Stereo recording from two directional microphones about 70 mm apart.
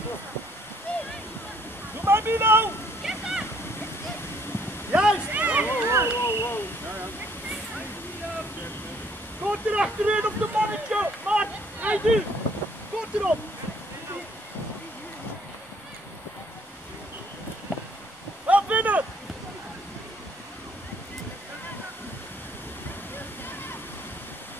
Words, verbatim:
Doe maar, Milo! Juist! Goed erachterin op de mannetje! Maat, rijd nu! Goed erop! Ga binnen!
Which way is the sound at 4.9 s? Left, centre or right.
Centre.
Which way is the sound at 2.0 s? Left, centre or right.
Right.